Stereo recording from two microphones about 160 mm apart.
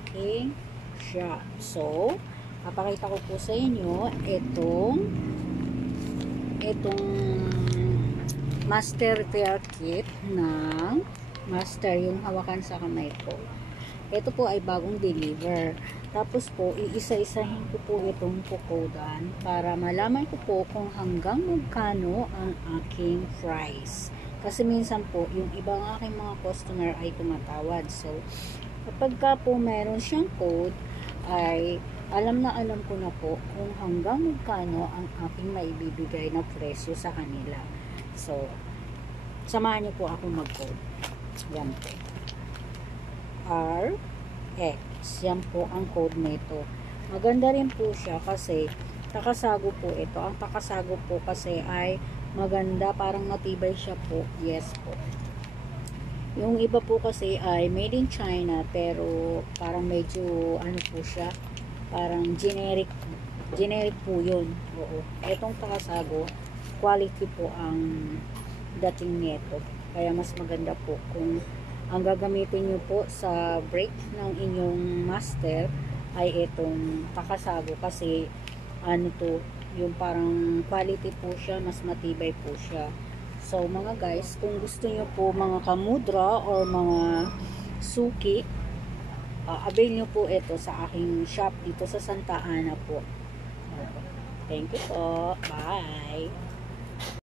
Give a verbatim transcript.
aking shop. So, papakita ko po sa inyo itong itong master repair kit ng master, yung hawakan sa kamay ko. Ito po ay bagong deliver. Tapos po, iisa-isahin ko po itong kukodan para malaman ko po kung hanggang magkano ang aking price. Kasi minsan po, yung ibang aking mga customer ay tumatawad. So, kapag ka po meron siyang code, ay alam na alam ko na po kung hanggang magkano ang aking maibibigay na presyo sa kanila. So, samahan niyo po ako mag-code. Yan po. R X. Yan po ang code nito. Maganda rin po siya kasi takasago po ito. Ang takasago po kasi ay maganda, parang matibay siya po. Yes po. Yung iba po kasi ay made in China pero parang medyo ano po siya, parang generic generic po yun. Oo. Itong takasago, quality po ang dating nito. Kaya mas maganda po kung ang gagamitin nyo po sa brake ng inyong master ay itong takasago kasi ano to, yung parang quality po siya, mas matibay po siya. So mga guys, kung gusto nyo po mga kamudra or mga suki, uh, avail nyo po ito sa aking shop dito sa Santa Ana po. Thank you po. Bye!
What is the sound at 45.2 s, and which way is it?
Speech, 15° left (ahead or behind).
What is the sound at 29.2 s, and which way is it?
Speech, 10° left (ahead or behind).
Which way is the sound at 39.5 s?
15° left (ahead or behind).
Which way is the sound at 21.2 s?
15° left (ahead or behind).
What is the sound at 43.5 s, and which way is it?
Speech, 10° left (ahead or behind).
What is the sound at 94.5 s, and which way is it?
Speech, 10° left (ahead or behind).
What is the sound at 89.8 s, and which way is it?
Speech, 10° left (ahead or behind).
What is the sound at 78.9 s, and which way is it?
Speech, 15° left (ahead or behind).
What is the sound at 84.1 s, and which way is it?
Speech, 15° left (ahead or behind).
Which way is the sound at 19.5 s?
20° left (ahead or behind).